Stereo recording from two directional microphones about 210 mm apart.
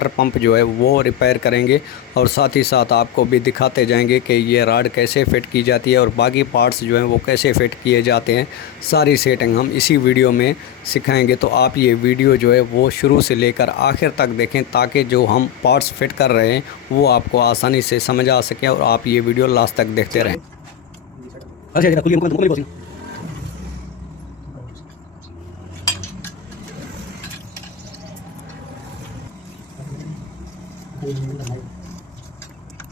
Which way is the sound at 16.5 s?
50° left (ahead or behind).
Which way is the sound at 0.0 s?
50° left (ahead or behind).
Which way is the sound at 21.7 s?
40° left (ahead or behind).